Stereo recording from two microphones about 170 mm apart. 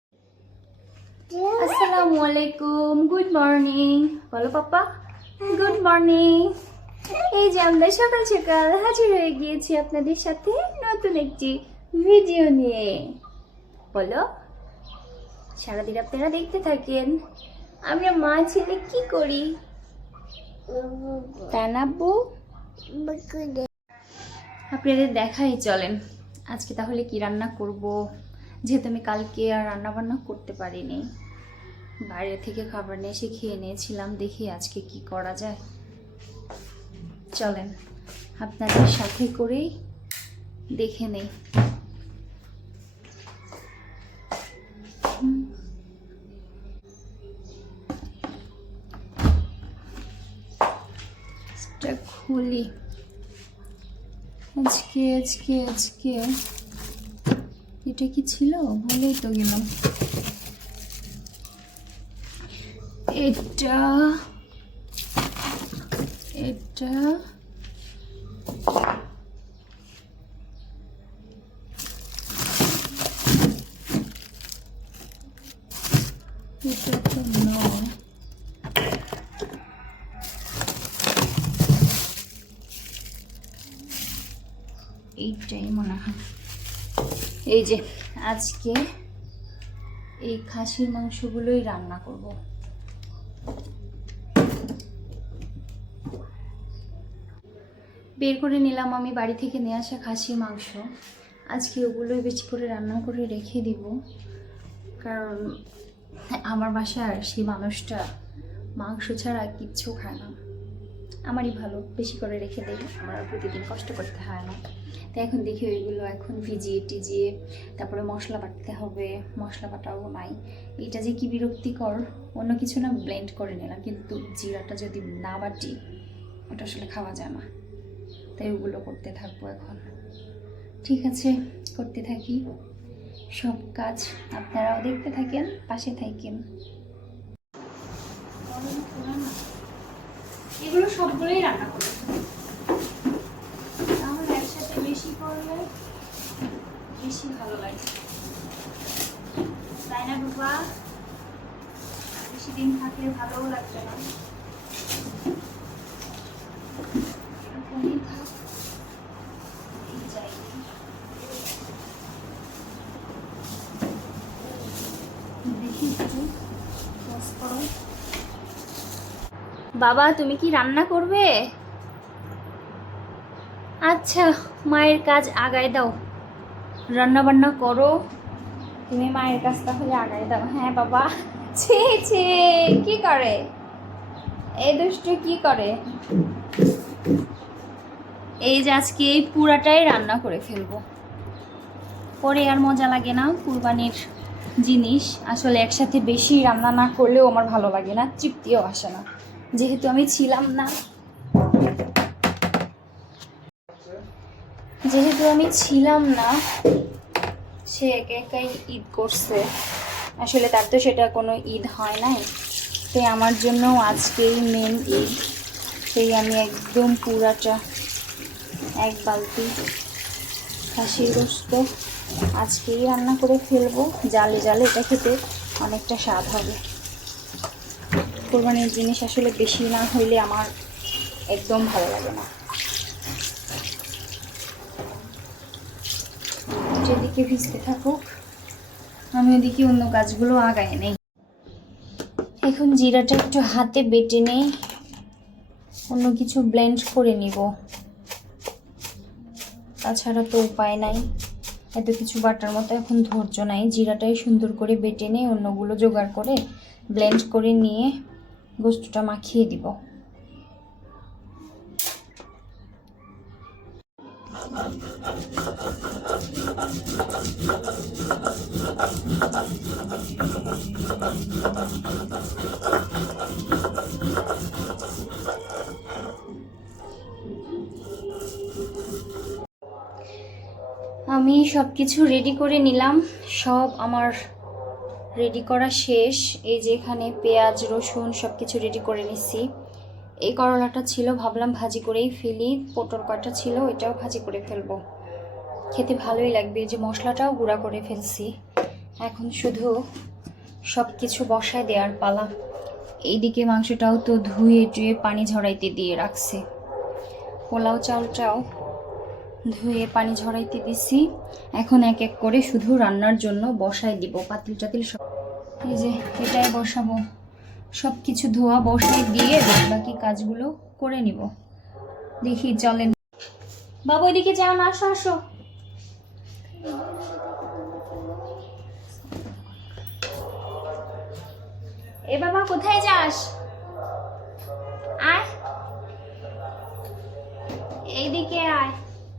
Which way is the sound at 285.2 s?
5° right (ahead or behind).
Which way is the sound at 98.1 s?
Centre (ahead or behind).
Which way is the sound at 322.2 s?
Centre (ahead or behind).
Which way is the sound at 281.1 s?
5° right (ahead or behind).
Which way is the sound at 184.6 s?
10° right (ahead or behind).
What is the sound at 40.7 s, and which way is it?
A woman's voice, centre (ahead or behind).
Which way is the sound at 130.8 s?
Centre (ahead or behind).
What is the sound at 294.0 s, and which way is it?
Speech, 5° right (ahead or behind).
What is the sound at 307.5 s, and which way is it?
Speech, 5° right (ahead or behind).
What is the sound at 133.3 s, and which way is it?
A woman's voice, centre (ahead or behind).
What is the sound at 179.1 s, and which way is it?
Speech, 5° right (ahead or behind).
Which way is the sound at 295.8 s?
5° right (ahead or behind).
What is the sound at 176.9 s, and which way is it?
Speech, 10° right (ahead or behind).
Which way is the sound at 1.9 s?
20° right (ahead or behind).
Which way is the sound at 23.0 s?
5° left (ahead or behind).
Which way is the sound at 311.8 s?
Centre (ahead or behind).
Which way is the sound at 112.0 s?
5° left (ahead or behind).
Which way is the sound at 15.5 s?
10° right (ahead or behind).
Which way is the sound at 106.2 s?
Centre (ahead or behind).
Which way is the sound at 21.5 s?
Centre (ahead or behind).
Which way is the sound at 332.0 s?
Centre (ahead or behind).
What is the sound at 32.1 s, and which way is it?
A woman's voice, centre (ahead or behind).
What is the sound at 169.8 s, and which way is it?
A woman's voice, 10° left (ahead or behind).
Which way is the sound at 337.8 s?
5° left (ahead or behind).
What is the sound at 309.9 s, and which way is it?
A woman's voice, 10° right (ahead or behind).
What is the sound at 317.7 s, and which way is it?
A woman's voice, centre (ahead or behind).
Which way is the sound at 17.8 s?
5° right (ahead or behind).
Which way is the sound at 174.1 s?
5° right (ahead or behind).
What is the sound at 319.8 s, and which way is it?
A woman's voice, centre (ahead or behind).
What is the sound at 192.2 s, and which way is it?
A woman's voice, centre (ahead or behind).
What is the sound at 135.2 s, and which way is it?
A woman's voice, centre (ahead or behind).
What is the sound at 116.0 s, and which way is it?
A woman's voice, centre (ahead or behind).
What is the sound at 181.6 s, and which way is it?
A woman's voice, 15° right (ahead or behind).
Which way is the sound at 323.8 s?
35° left (ahead or behind).